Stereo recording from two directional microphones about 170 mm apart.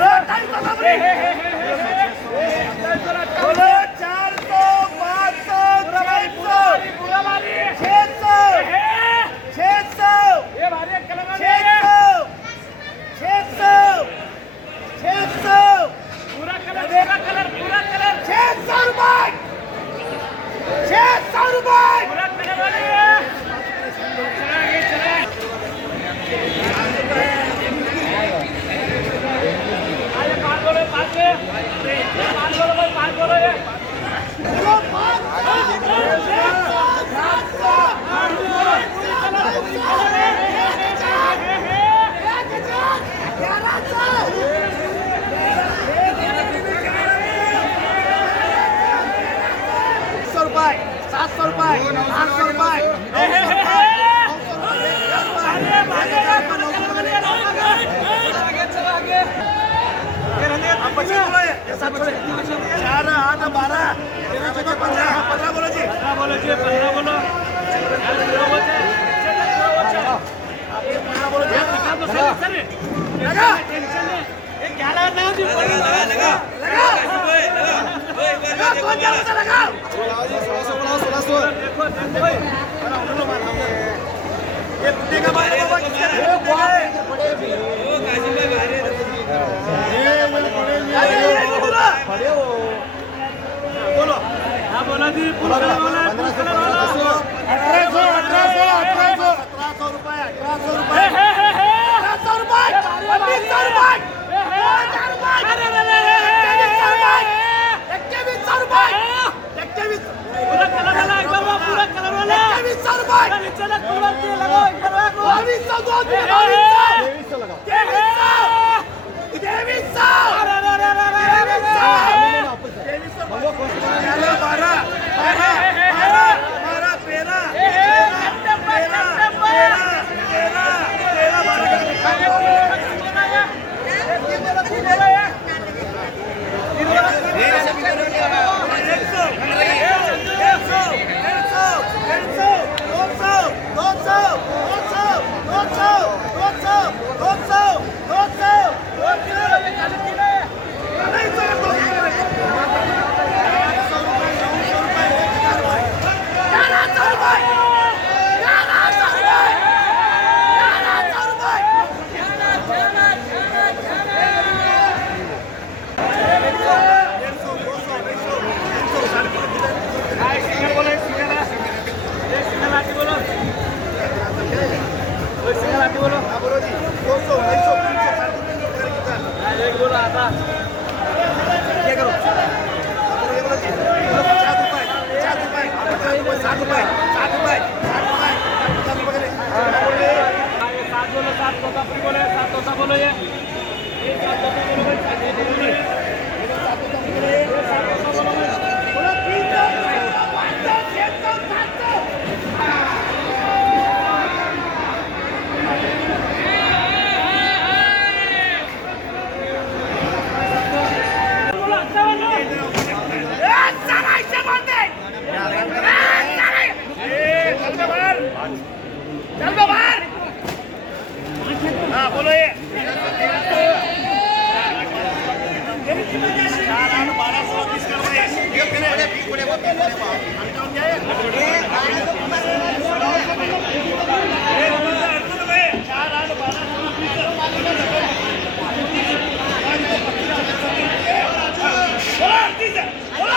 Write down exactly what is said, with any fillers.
सातशे रुपये आठशे रुपये चार आठ बारह पंद्रह पंद्रह बोलो जी बोलो जी पंद्रह बोलो बोलो हाँ बोला जी पंद्रह सौ अठारह सौ अठारह सौ अठारह सौ सत्रह सौ रुपये अठारह सौ रुपये अठारह सौ रुपये उन्नीस सौ रुपये इक्कीस सौ रुपये इक्कीस पूरा कलर वाला एकदम पूरा कलर वाला इक्कीस सौ रुपये चलो कुलवंत जी लगाओ इधर लगाओ बाईस सौ दो तेईस सौ लगाओ तेईस सौ तेईस सौ अरे अरे अरे अरे तेईस सौ बारह बारह बारह बारह तेरह तेरह तेरह तेरह बारह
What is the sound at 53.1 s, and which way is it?
Chatter, 15° right (ahead or behind).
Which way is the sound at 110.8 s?
5° right (ahead or behind).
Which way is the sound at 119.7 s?
10° left (ahead or behind).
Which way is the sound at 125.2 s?
Centre (ahead or behind).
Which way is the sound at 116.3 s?
Centre (ahead or behind).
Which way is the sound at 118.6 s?
Centre (ahead or behind).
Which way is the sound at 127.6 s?
Centre (ahead or behind).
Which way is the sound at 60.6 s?
20° left (ahead or behind).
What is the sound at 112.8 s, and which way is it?
Chatter, 5° left (ahead or behind).